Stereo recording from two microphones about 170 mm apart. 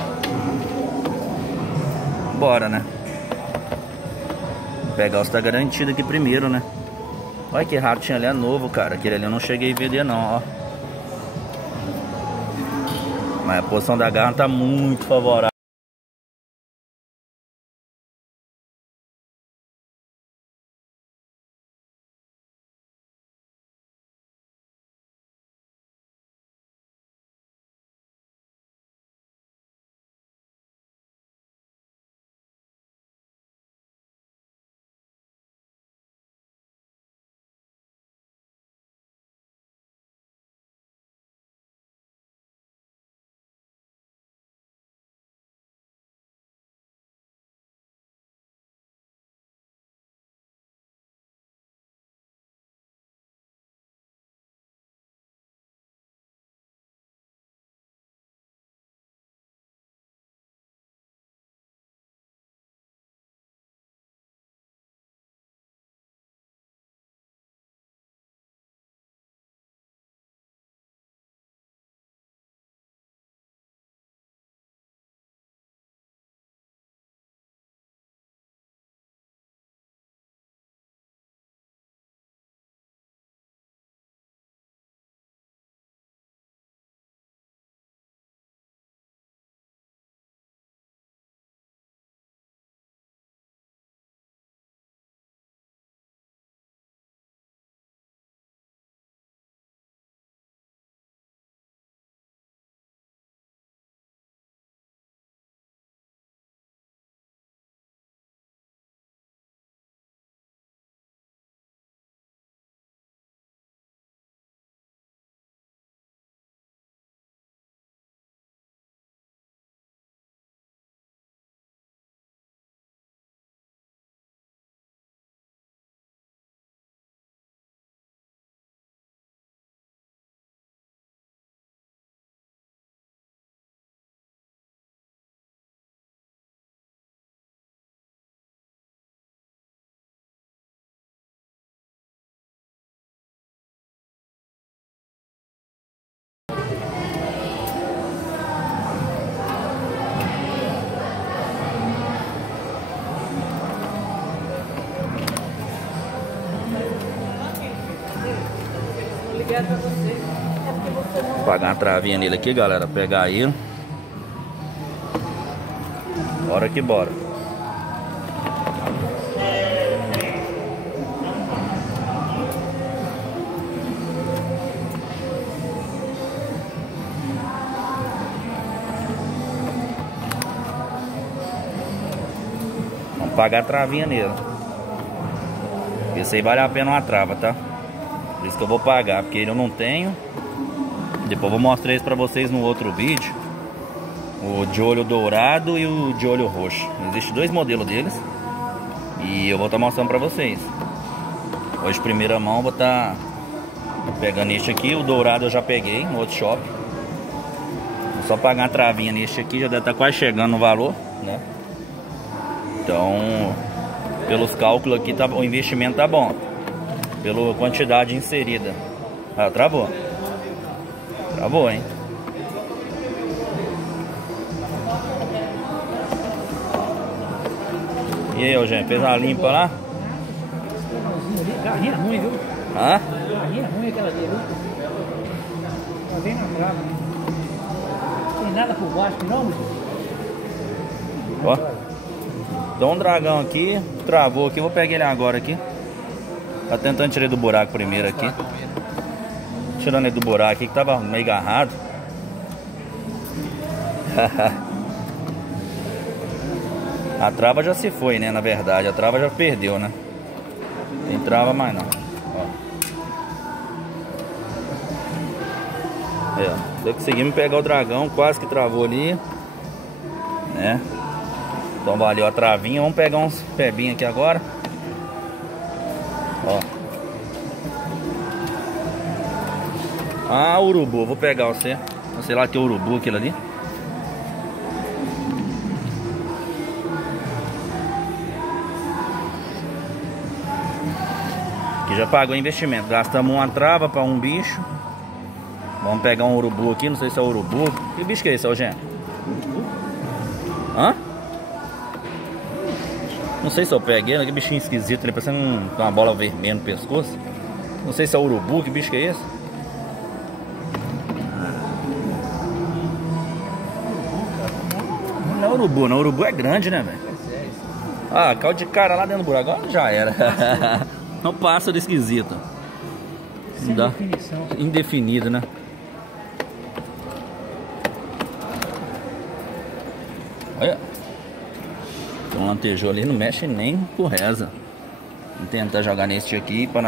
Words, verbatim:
Bora, né? Vou pegar os tá garantido aqui primeiro, né? Olha que raro, tinha ali, é novo, cara. Aquele ali eu não cheguei a vender não, ó. Mas a posição da garra tá muito favorável. Vou pagar uma travinha nele aqui, galera. Pegar aí. Bora que bora. Vamos pagar a travinha nele. Esse aí vale a pena uma trava, tá? Por isso que eu vou pagar, porque eu não tenho. Depois eu vou mostrar isso pra vocês no outro vídeo. O de olho dourado e o de olho roxo. Existem dois modelos deles. E eu vou estar mostrando pra vocês. Hoje, primeira mão, vou estar pegando este aqui. O dourado eu já peguei no outro shopping. Vou só pagar a travinha neste aqui. Já deve estar quase chegando no valor, né? Então, pelos cálculos aqui, tá, o investimento tá bom. Pela quantidade inserida. Ah, travou. Travou, hein? E aí, Eugênio, fez uma limpa lá? Garrinha ruim, viu? Hã? Garrinha ruim aquela dele, viu? Tá bem na trava, né? Não tem nada por baixo, não, meu? Ó. Dá um dragão aqui, travou aqui, vou pegar ele agora aqui. Tá tentando tirar ele do buraco primeiro aqui. Tirando ele do buraco aqui, que tava meio agarrado. A trava já se foi, né? Na verdade, a trava já perdeu, né? Não tem trava mais não. Ó. Aí, ó. Conseguimos pegar o dragão, quase que travou ali, né? Então valeu a travinha. Vamos pegar uns pebinhos aqui agora. Ó. Ah, urubu, vou pegar você. Sei lá que é urubu aquilo ali. Aqui já pagou o investimento. Gastamos uma trava para um bicho. Vamos pegar um urubu aqui, não sei se é urubu. Que bicho que é esse, Eugênio? Hã? Não sei se eu peguei, que bichinho esquisito, ele parecendo um, uma bola vermelha no pescoço. Não sei se é urubu, que bicho que é esse? Não é urubu, não. Urubu é grande, né, velho? Ah, caldo de cara lá dentro do buraco. Agora já era. Não passa de esquisito. Não dá. Indefinido, né? Olha. Então lantejou ali, não mexe nem por reza. Vou tentar jogar nesse aqui para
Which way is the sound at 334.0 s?
35° right (ahead or behind).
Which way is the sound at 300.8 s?
25° right (ahead or behind).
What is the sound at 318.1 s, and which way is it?
A man's voice, 20° right (ahead or behind).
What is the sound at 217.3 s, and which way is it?
Speech, 10° right (ahead or behind).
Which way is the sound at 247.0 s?
15° right (ahead or behind).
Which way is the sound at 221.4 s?
10° right (ahead or behind).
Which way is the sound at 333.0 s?
25° right (ahead or behind).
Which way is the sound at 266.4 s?
10° right (ahead or behind).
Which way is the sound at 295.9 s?
20° right (ahead or behind).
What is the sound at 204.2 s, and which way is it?
Speech, 10° right (ahead or behind).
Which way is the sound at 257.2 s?
15° right (ahead or behind).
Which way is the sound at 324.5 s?
25° right (ahead or behind).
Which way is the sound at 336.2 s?
15° right (ahead or behind).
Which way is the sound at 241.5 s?
15° right (ahead or behind).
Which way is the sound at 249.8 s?
15° right (ahead or behind).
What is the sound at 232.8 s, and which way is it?
Speech, 10° right (ahead or behind).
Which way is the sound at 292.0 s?
10° right (ahead or behind).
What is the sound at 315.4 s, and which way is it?
Speech, 20° right (ahead or behind).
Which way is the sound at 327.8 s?
5° right (ahead or behind).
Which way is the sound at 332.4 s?
35° right (ahead or behind).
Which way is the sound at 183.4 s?
10° right (ahead or behind).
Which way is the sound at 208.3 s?
15° right (ahead or behind).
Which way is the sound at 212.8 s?
5° right (ahead or behind).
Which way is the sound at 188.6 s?
10° right (ahead or behind).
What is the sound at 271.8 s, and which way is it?
Speech, 10° right (ahead or behind).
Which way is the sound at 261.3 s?
15° right (ahead or behind).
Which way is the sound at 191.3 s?
5° right (ahead or behind).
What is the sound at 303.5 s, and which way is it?
Speech, 30° right (ahead or behind).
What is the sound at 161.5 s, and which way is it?
Speech, 15° right (ahead or behind).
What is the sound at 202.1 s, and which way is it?
Speech, 15° right (ahead or behind).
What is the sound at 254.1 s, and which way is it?
Speech, 15° right (ahead or behind).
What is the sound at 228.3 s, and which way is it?
Speech, 10° right (ahead or behind).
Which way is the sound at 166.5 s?
10° right (ahead or behind).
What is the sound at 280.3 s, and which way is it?
Speech, 20° right (ahead or behind).